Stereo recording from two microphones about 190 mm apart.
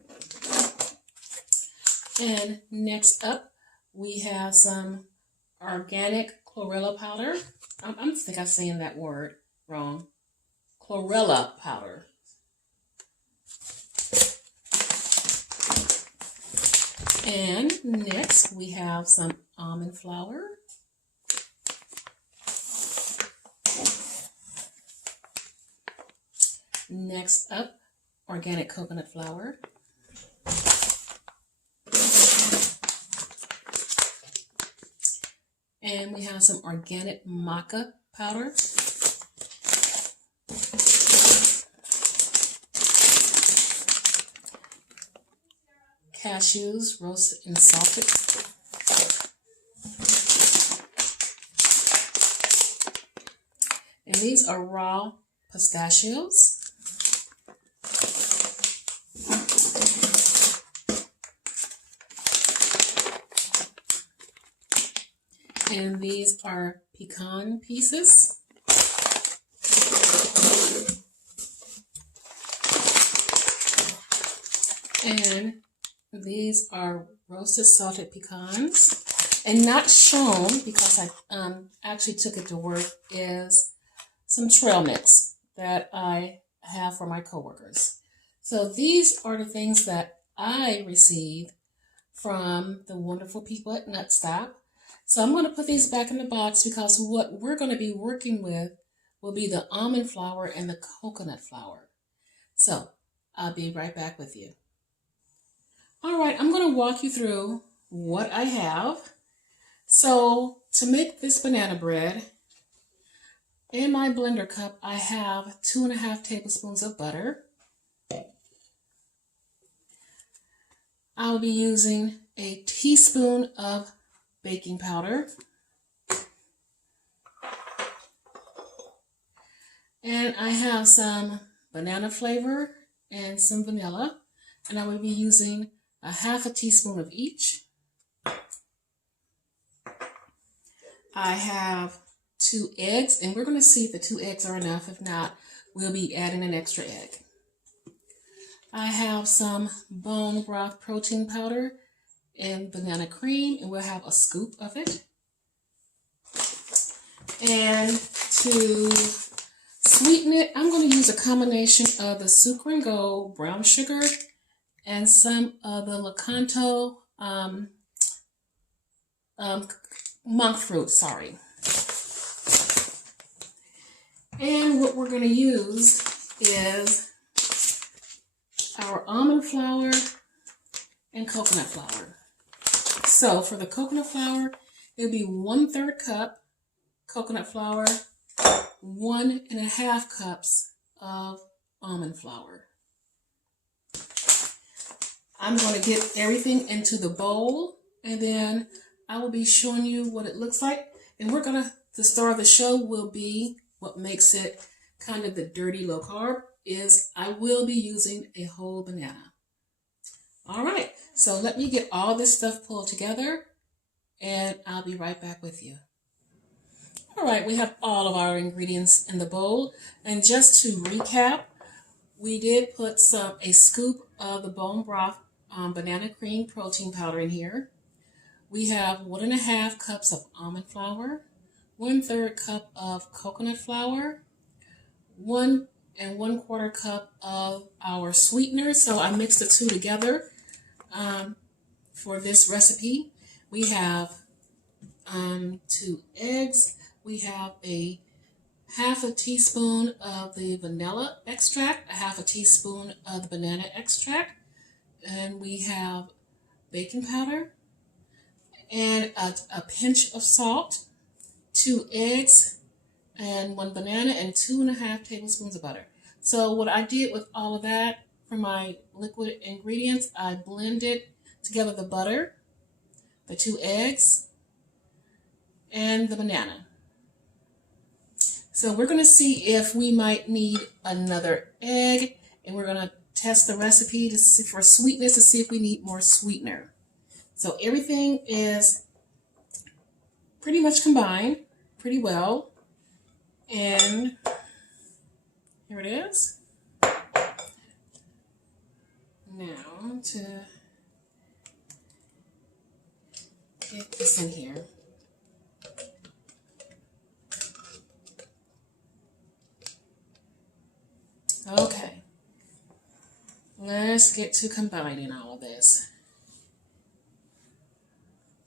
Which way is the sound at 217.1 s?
25° left (ahead or behind).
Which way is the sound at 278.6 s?
20° left (ahead or behind).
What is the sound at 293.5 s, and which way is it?
Speech, 20° left (ahead or behind).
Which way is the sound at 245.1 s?
20° left (ahead or behind).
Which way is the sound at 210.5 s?
20° left (ahead or behind).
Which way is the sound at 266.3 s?
20° left (ahead or behind).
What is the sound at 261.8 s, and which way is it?
Speech, 20° left (ahead or behind).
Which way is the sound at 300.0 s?
15° left (ahead or behind).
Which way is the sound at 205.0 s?
15° left (ahead or behind).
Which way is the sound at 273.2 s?
20° left (ahead or behind).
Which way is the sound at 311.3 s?
20° left (ahead or behind).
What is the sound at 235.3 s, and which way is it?
Speech, 20° left (ahead or behind).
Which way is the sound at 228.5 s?
20° left (ahead or behind).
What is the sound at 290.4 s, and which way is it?
Speech, 20° left (ahead or behind).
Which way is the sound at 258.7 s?
20° left (ahead or behind).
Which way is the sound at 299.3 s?
15° left (ahead or behind).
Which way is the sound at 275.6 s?
20° left (ahead or behind).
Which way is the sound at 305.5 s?
Centre (ahead or behind).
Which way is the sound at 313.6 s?
20° left (ahead or behind).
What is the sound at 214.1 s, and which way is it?
A woman's voice, 25° left (ahead or behind).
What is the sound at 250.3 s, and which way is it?
Speech, 20° left (ahead or behind).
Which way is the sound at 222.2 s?
25° left (ahead or behind).